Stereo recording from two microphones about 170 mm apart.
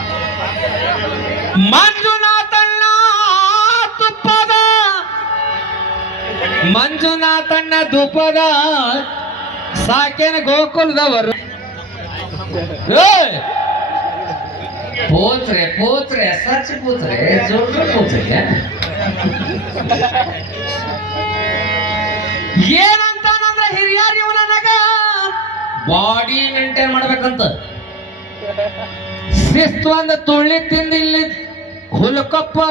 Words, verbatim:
ಮಂಜುನಾಥಣ್ಣ ತುಪ್ಪದ ಮಂಜುನಾಥಣ್ಣ ತುಪ್ಪದ ಸಾಕೇನ ಗೋಕುಲದವರು ಪೋತ್ರೆ ಪೋತ್ರೆ ಸಚ್ ಪೋತ್ರೆ ಜೋರ್ ಪೋತ್ರೆ ಏನಂತಾನಂದ್ರ ಹಿರಿಯರ್ ಇವನಗ ಬಾಡಿ ಮೇಂಟೈನ್ ಮಾಡ್ಬೇಕಂತ ಶಿಸ್ತು ಅಂದ ತುಳ್ಳಿ ತಿಂದ ಇಲ್ಲಿ ಹುಲ್ಕಪ್ಪ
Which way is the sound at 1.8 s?
40° left (ahead or behind).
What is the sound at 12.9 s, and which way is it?
A man's voice, 45° left (ahead or behind).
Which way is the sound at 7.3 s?
20° left (ahead or behind).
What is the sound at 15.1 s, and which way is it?
A man's voice, 45° left (ahead or behind).